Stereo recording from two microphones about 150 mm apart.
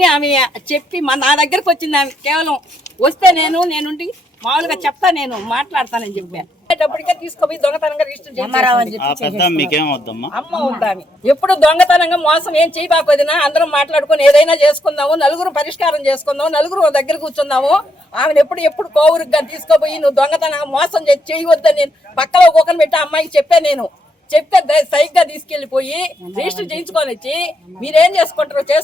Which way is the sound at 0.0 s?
Centre (ahead or behind).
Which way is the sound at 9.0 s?
90° left.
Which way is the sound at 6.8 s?
40° left (ahead or behind).